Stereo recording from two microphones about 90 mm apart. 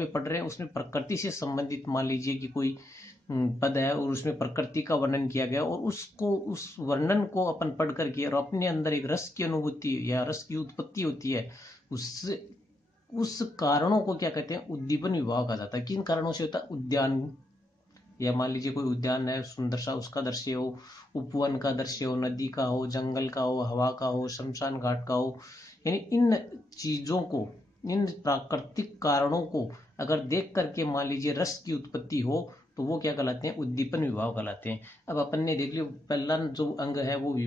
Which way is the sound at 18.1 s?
35° left (ahead or behind).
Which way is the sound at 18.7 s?
40° left (ahead or behind).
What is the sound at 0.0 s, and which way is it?
Speech, 30° left (ahead or behind).